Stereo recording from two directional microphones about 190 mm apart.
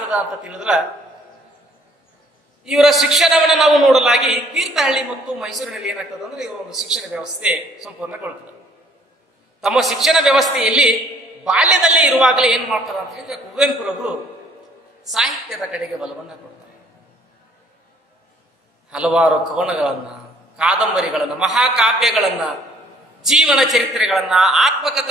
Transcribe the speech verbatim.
ಅಂತ ತಿಳಿದ್ರ ಇವರ ಶಿಕ್ಷಣವನ್ನು ನಾವು ನೋಡಲಾಗಿ ತೀರ್ಥಹಳ್ಳಿ ಮತ್ತು ಮೈಸೂರಿನಲ್ಲಿ ಏನಾಗ್ತದೆ ಅಂದ್ರೆ ಇವರ ಒಂದು ಶಿಕ್ಷಣ ವ್ಯವಸ್ಥೆ ಸಂಪೂರ್ಣಗೊಳ್ತದೆ. ತಮ್ಮ ಶಿಕ್ಷಣ ವ್ಯವಸ್ಥೆಯಲ್ಲಿ ಬಾಲ್ಯದಲ್ಲೇ ಇರುವಾಗಲೇ ಏನ್ ಮಾಡ್ತಾರೆ ಅಂತ ಹೇಳಿದ್ರೆ ಕುವೆಂಪುರವರು ಸಾಹಿತ್ಯದ ಕಡೆಗೆ ಬಲವನ್ನ ಕೊಡ್ತಾರೆ. ಹಲವಾರು ಕವನಗಳನ್ನ, ಕಾದಂಬರಿಗಳನ್ನ, ಮಹಾಕಾವ್ಯಗಳನ್ನ, ಜೀವನ ಚರಿತ್ರೆಗಳನ್ನ, ಆತ್ಮಕಥೆ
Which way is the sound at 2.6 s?
Centre (ahead or behind).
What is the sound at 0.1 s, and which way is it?
A man's voice, 5° right (ahead or behind).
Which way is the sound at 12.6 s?
Centre (ahead or behind).